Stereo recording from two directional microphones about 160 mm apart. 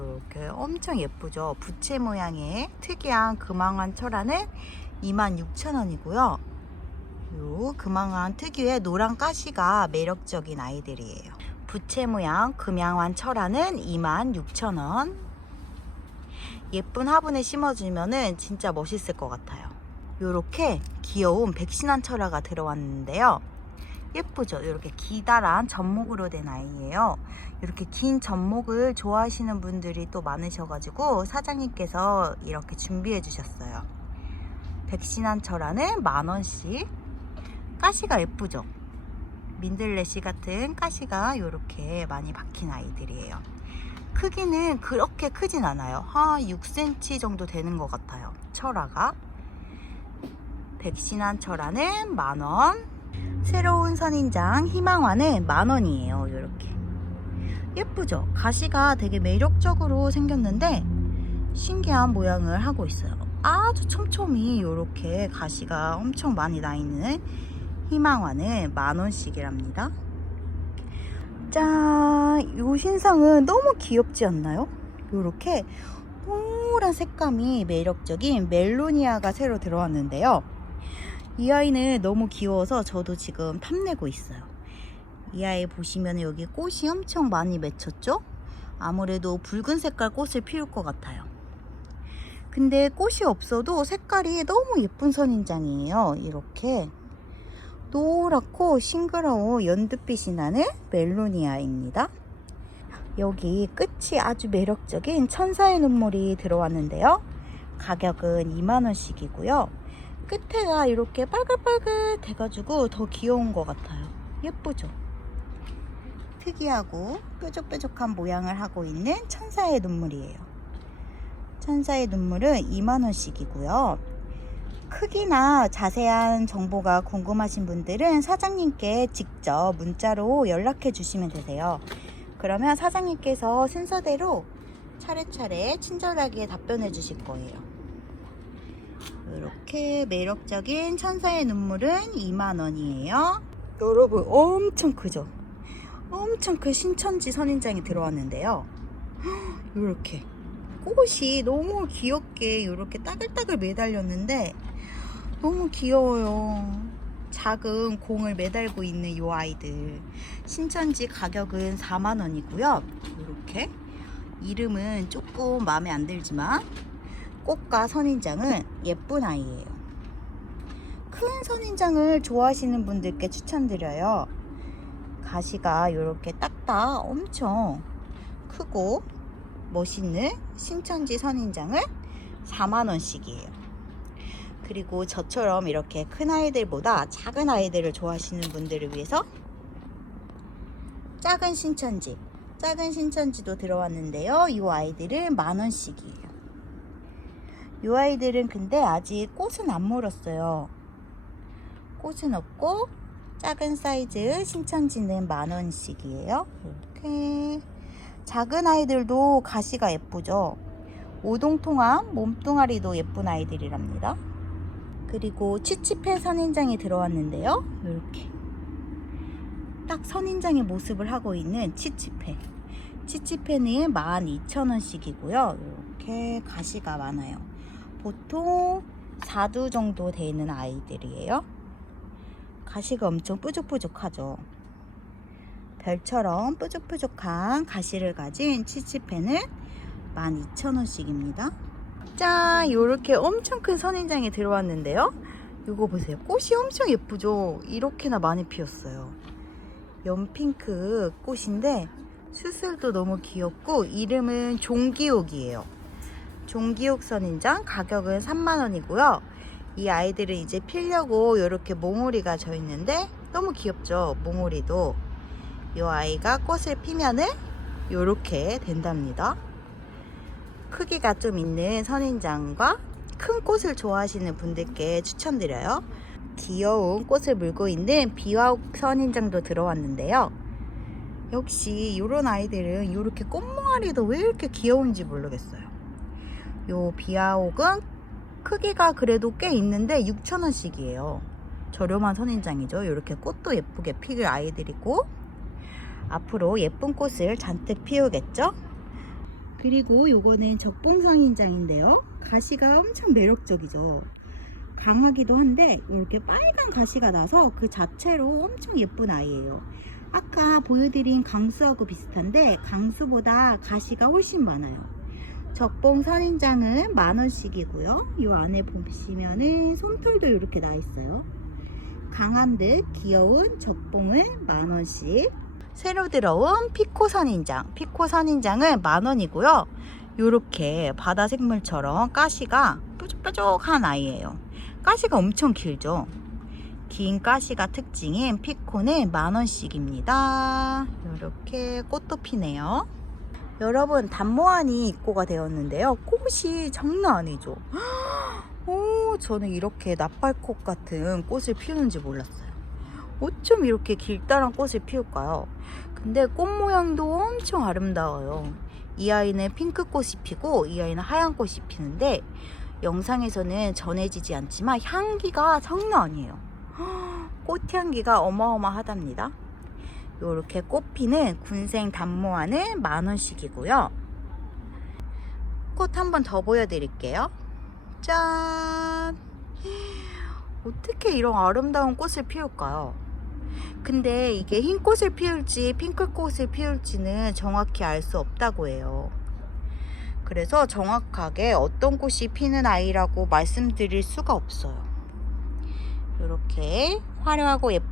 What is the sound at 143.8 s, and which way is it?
Speech, 15° right (ahead or behind).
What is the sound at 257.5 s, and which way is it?
Speech, 10° right (ahead or behind).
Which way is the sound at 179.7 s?
10° right (ahead or behind).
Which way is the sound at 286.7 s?
10° right (ahead or behind).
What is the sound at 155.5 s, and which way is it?
Speech, 10° right (ahead or behind).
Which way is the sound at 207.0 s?
55° right (ahead or behind).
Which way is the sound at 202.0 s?
10° right (ahead or behind).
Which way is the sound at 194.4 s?
25° right (ahead or behind).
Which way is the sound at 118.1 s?
20° right (ahead or behind).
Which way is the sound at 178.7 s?
25° right (ahead or behind).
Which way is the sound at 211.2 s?
10° right (ahead or behind).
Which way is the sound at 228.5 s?
10° right (ahead or behind).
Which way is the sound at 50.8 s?
10° right (ahead or behind).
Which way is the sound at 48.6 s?
10° right (ahead or behind).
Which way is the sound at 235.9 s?
20° right (ahead or behind).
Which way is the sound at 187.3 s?
5° right (ahead or behind).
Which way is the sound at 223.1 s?
10° right (ahead or behind).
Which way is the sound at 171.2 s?
45° right (ahead or behind).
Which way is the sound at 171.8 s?
20° right (ahead or behind).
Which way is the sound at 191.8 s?
20° right (ahead or behind).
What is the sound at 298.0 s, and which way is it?
Speech, 5° right (ahead or behind).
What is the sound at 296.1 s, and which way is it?
Speech, 5° right (ahead or behind).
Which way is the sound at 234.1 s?
15° right (ahead or behind).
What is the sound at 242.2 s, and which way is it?
Speech, 5° right (ahead or behind).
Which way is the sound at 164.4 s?
5° right (ahead or behind).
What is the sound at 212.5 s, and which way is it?
A woman's voice, 5° right (ahead or behind).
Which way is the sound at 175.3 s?
15° right (ahead or behind).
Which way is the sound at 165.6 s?
5° right (ahead or behind).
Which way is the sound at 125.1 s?
20° right (ahead or behind).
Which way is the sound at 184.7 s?
5° right (ahead or behind).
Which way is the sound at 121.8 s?
15° right (ahead or behind).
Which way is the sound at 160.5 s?
5° right (ahead or behind).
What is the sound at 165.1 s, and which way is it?
Speech, 25° right (ahead or behind).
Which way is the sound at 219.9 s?
10° right (ahead or behind).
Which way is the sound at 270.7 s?
10° right (ahead or behind).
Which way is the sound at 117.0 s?
45° right (ahead or behind).